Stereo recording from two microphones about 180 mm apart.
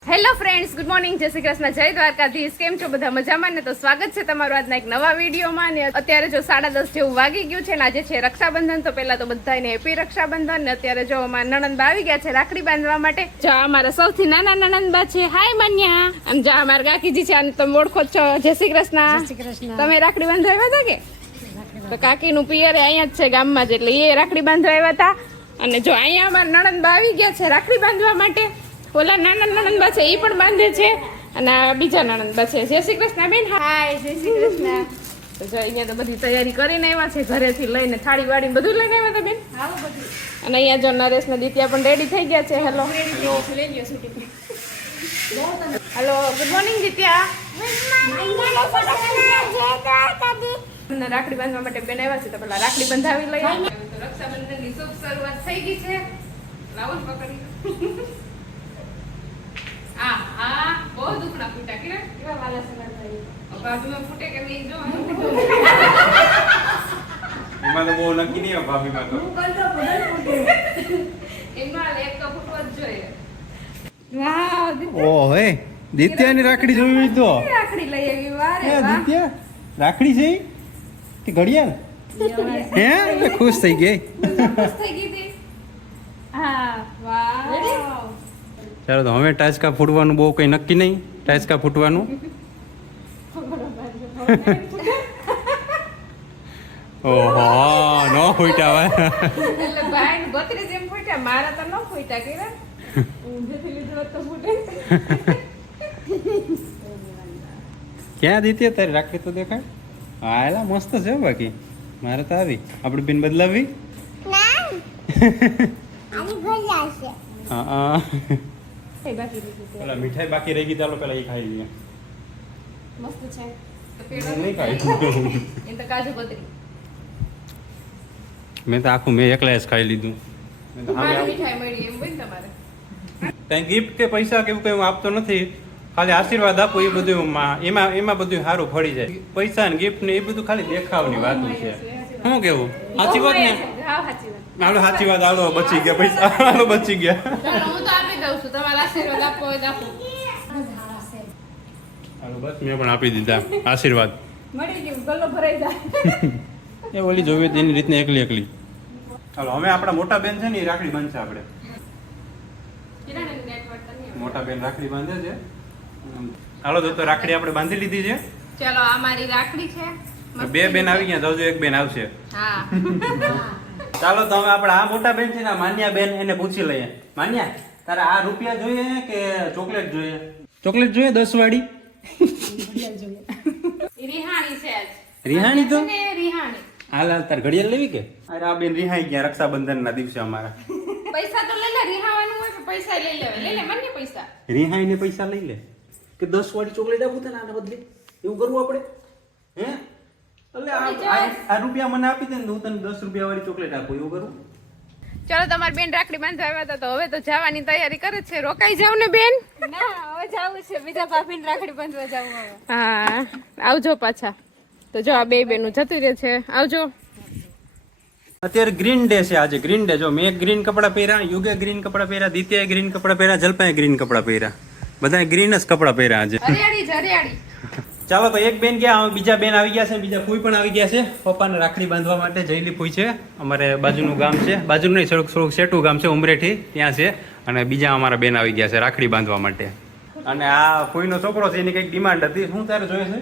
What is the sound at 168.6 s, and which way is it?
A woman's voice, 10° left (ahead or behind).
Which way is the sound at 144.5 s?
60° left (ahead or behind).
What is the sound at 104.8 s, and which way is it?
A man's voice, 70° left (ahead or behind).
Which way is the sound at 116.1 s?
20° left (ahead or behind).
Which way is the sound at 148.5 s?
20° left (ahead or behind).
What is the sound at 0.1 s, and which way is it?
A woman's voice, 5° left (ahead or behind).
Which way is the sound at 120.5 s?
30° left (ahead or behind).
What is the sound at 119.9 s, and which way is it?
A man's voice, 55° left (ahead or behind).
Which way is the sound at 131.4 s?
15° right (ahead or behind).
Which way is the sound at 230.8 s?
30° right (ahead or behind).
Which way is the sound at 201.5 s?
20° right (ahead or behind).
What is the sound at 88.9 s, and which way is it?
A man's voice, 65° left (ahead or behind).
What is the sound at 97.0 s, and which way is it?
Speech, 50° left (ahead or behind).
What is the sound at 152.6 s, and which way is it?
A man's voice, 65° left (ahead or behind).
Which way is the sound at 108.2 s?
70° left (ahead or behind).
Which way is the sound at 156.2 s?
45° left (ahead or behind).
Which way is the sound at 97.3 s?
35° left (ahead or behind).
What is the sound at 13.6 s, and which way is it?
A woman's voice, 30° left (ahead or behind).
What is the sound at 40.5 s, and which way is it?
A woman's voice, 30° left (ahead or behind).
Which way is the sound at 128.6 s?
65° left (ahead or behind).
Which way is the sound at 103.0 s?
55° left (ahead or behind).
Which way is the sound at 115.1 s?
45° left (ahead or behind).